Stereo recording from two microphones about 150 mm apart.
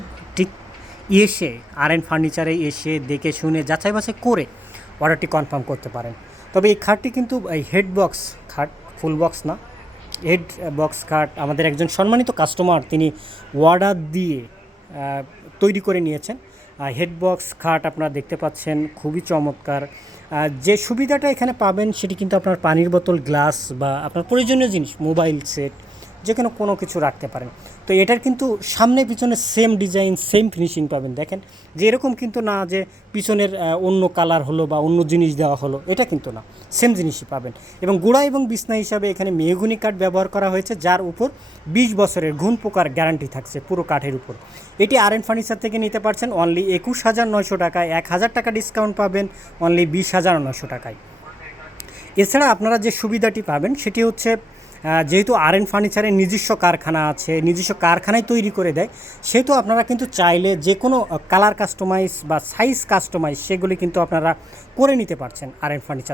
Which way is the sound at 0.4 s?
5° right (ahead or behind).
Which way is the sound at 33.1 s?
30° right (ahead or behind).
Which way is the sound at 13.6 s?
25° right (ahead or behind).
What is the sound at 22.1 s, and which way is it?
Speech, 30° right (ahead or behind).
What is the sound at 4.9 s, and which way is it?
Speech, 15° right (ahead or behind).